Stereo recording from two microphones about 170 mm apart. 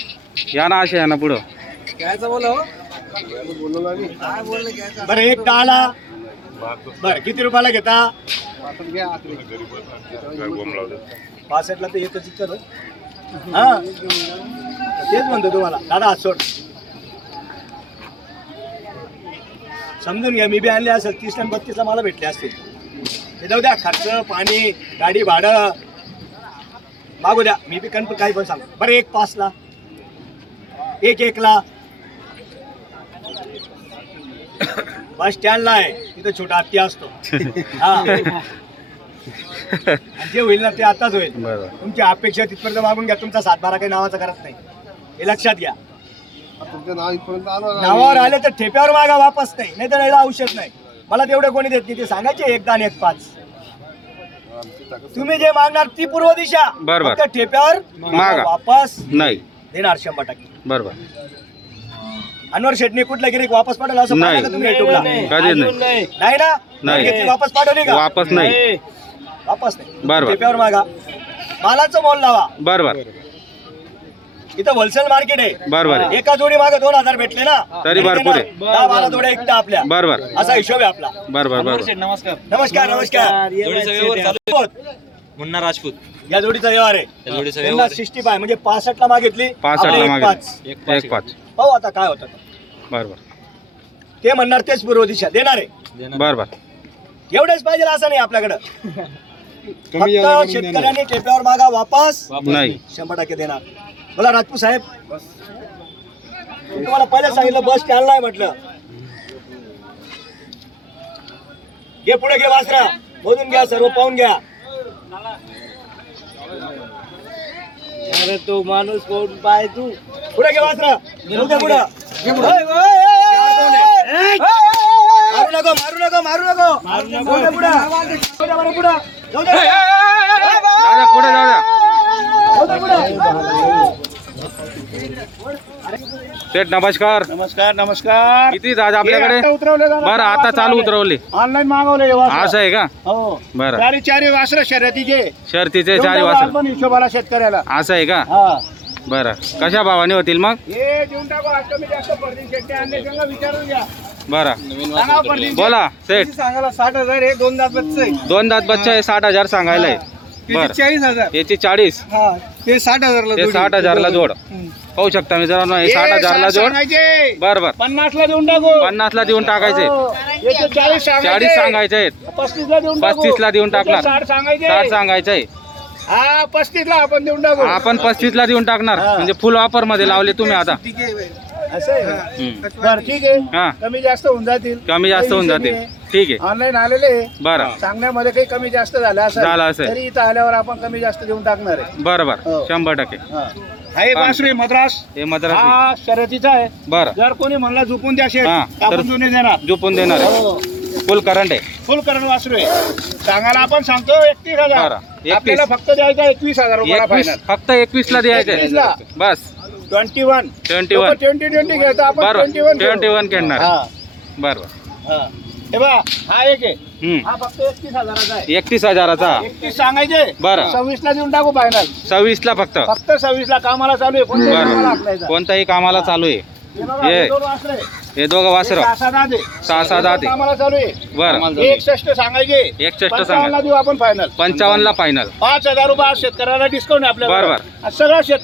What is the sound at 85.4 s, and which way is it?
A man's voice, 25° right (ahead or behind).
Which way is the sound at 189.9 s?
25° right (ahead or behind).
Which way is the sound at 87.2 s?
30° right (ahead or behind).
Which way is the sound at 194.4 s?
90° right.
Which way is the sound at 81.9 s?
55° right (ahead or behind).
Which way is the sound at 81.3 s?
10° left (ahead or behind).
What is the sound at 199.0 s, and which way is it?
Speech, 90° right.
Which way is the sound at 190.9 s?
25° right (ahead or behind).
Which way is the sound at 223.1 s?
15° right (ahead or behind).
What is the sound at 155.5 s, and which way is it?
Speech, 5° right (ahead or behind).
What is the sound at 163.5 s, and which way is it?
Speech, centre (ahead or behind).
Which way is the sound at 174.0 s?
55° right (ahead or behind).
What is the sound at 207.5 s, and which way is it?
Speech, 5° right (ahead or behind).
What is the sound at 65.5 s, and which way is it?
Speech, 50° right (ahead or behind).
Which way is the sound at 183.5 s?
Centre (ahead or behind).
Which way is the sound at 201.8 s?
85° right.